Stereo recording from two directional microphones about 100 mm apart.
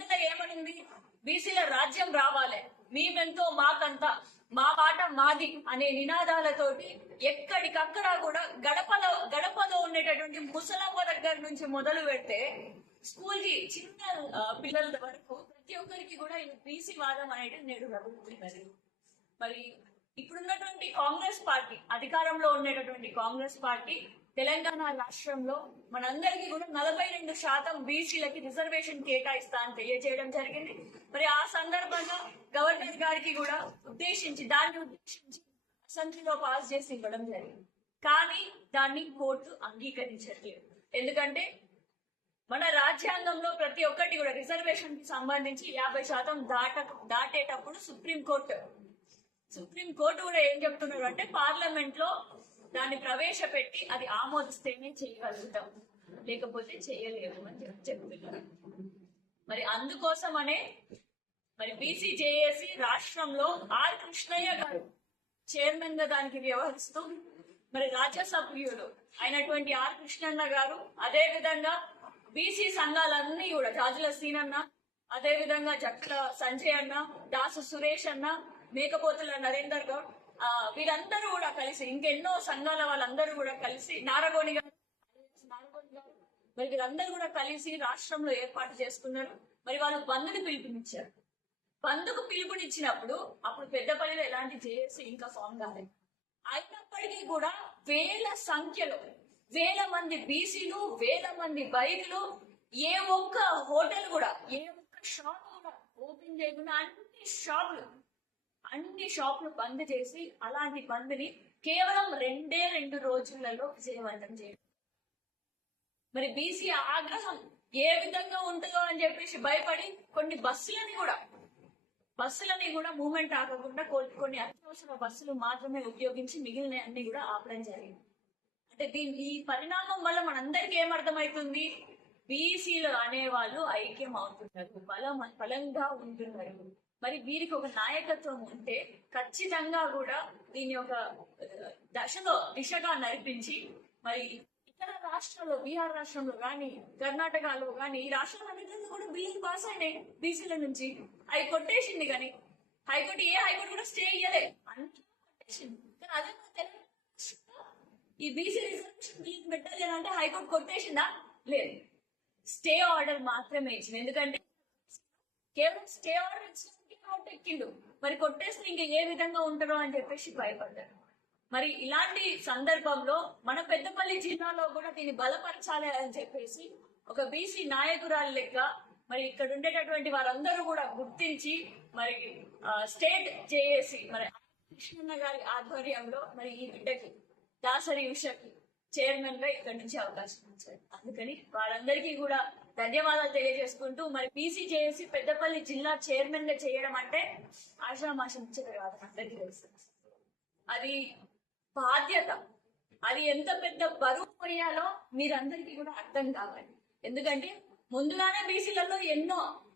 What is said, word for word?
ఏమనింది, బీసీల రాజ్యం రావాలి, మేమెంతో మాకంతా, మా మాట మాది అనే నినాదాలతోటి ఎక్కడికక్కడ కూడా గడపలో గడపలో ఉండేటటువంటి ముసలమ్మ దగ్గర నుంచి మొదలు పెడితే స్కూల్ కి చిన్న పిల్లల వరకు ప్రతి ఒక్కరికి కూడా ఈ బీసీ వాదం అనేది నేడు రగులుతున్నది. మరి ఇప్పుడున్నటువంటి కాంగ్రెస్ పార్టీ, అధికారంలో ఉండేటటువంటి కాంగ్రెస్ పార్టీ తెలంగాణ రాష్ట్రంలో మనందరికీ కూడా నలభై రెండు శాతం బీసీలకి రిజర్వేషన్ కేటాయిస్తా అని తెలియజేయడం జరిగింది. మరి ఆ సందర్భంగా గవర్నర్ గారికి కూడా ఉద్దేశించి దాన్ని ఉద్దేశించి అసెంబ్లీలో పాస్ చేసి ఇవ్వడం జరిగింది. కానీ దాన్ని కోర్టు అంగీకరించట్లేదు. ఎందుకంటే మన రాజ్యాంగంలో ప్రతి ఒక్కటి కూడా రిజర్వేషన్ కి సంబంధించి యాభై శాతం దాట దాటేటప్పుడు సుప్రీంకోర్టు సుప్రీంకోర్టు కూడా ఏం చెప్తున్నారు అంటే పార్లమెంట్ లో దాన్ని ప్రవేశపెట్టి అది ఆమోదిస్తేనే చేయగలుగుతాం, లేకపోతే చేయలేము అని చెప్తున్నారు. మరి అందుకోసమనే మరి బీసీ జేఏసీ రాష్ట్రంలో ఆర్ కృష్ణయ్య గారు చైర్మన్ గా దానికి వ్యవహరిస్తూ, మరి రాజ్యసభ్యుడు అయినటువంటి ఆర్ కృష్ణన్న గారు, అదే విధంగా బీసీ సంఘాలన్నీ కూడా జాజుల సీనన్న, అదే విధంగా జట్ల సంజయ్ అన్న, దాసు సురేష్ అన్న, మేకపోతుల నరేందర్ గౌడ్, వీరందరూ కూడా కలిసి, ఇంకెన్నో సంఘాల వాళ్ళందరూ కూడా కలిసి, నారగోని గారు నారగోని గారు మరి వీరందరూ కూడా కలిసి రాష్ట్రంలో ఏర్పాటు చేసుకున్నారు. మరి వాళ్ళు బంద్ని పిలుపునిచ్చారు. బంద్కు పిలుపునిచ్చినప్పుడు అప్పుడు పెద్దపల్లిలో ఎలాంటి జేఏసీ ఇంకా ఫామ్ కాలేదు. అయినప్పటికీ కూడా వేల సంఖ్యలో వేల మంది బీసీలు, వేల మంది బైకులు, ఏ ఒక్క హోటల్ కూడా, ఏ ఒక్క షాప్ కూడా ఓపెన్ చేయకుండా అన్ని షాపులు అన్ని షాపులు బంద్ చేసి అలాంటి బంద్ని కేవలం రెండే రెండు రోజులలో విజయవంతం చేయడం. మరి బీసీ ఆగ్రహం ఏ విధంగా ఉంటుందో అని చెప్పేసి భయపడి కొన్ని బస్సులని కూడా బస్సులని కూడా మూవ్మెంట్ ఆగకుండా కొన్ని అత్యవసర బస్సులు మాత్రమే ఉపయోగించి మిగిలిన అన్ని కూడా ఆపడం జరిగింది. అంటే దీని ఈ పరిణామం వల్ల మనందరికీ ఏమర్థమవుతుంది, బీసీలు అనేవాళ్ళు ఐక్యం అవుతున్నారు, బలం బలంగా ఉంటున్నారు. మరి వీరికి ఒక నాయకత్వం ఉంటే ఖచ్చితంగా కూడా దీని ఒక దశలో దిశగా నడిపించి, మరి ఇతర రాష్ట్రాల్లో, బీహార్ రాష్ట్రంలో కానీ, కర్ణాటకలో కానీ, ఈ రాష్ట్రాలన్నింటిలో కూడా బిల్లులు పాస్ అయినాయి బీసీల నుంచి. అవి కొట్టేసింది. కానీ హైకోర్టు ఏ హైకోర్టు కూడా స్టే ఇయ్యలే, అన్ని కొట్టేసింది. కానీ అదే తెలంగాణ ఈ బీసీ రిజర్వేషన్ బిల్లు పెట్టాలి అంటే హైకోర్టు కొట్టేసిందా? లేదు, స్టే ఆర్డర్ మాత్రమే ఇచ్చింది. ఎందుకంటే కేవలం స్టే ఆర్డర్ ఇచ్చిన ఎక్కిండు, మరి కొట్టేస్తే ఇంకా ఏ విధంగా ఉంటారో అని చెప్పేసి భయపడ్డారు. మరి ఇలాంటి సందర్భంలో మన పెద్దపల్లి జిల్లాలో కూడా దీన్ని బలపరచాలి అని చెప్పేసి ఒక బీసీ నాయకురాలు లెక్క మరి ఇక్కడ ఉండేటటువంటి వారందరూ కూడా గుర్తించి మరి స్టేట్ జేఏసీ మరి కృష్ణన్న గారి ఆధ్వర్యంలో మరి ఈ బిడ్డకి దాసరి ఉషకి చైర్మన్ గా ఇక్కడ నుంచి అవకాశం ఇచ్చారు. అందుకని వారందరికీ కూడా ధన్యవాదాలు తెలియజేసుకుంటూ, మరి బీసీ జేఏసీ పెద్దపల్లి జిల్లా చైర్మన్ గా చేయడం అంటే ఆశామాషం ఇచ్చేది కాదు, అందరికీ తెలుసు. అది బాధ్యత, అది ఎంత పెద్ద బరువు పోయాలో మీరందరికీ కూడా అర్థం కావాలి. ఎందుకంటే ముందుగానే బీసీలలో ఎన్నో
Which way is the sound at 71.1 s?
5° right (ahead or behind).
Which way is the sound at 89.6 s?
15° right (ahead or behind).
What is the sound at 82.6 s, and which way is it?
A woman's voice, 15° right (ahead or behind).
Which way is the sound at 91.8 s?
5° right (ahead or behind).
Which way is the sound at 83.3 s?
5° right (ahead or behind).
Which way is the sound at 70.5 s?
20° right (ahead or behind).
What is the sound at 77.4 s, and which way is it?
A woman's voice, 10° right (ahead or behind).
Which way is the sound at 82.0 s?
Centre (ahead or behind).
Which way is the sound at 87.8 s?
Centre (ahead or behind).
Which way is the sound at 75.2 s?
20° right (ahead or behind).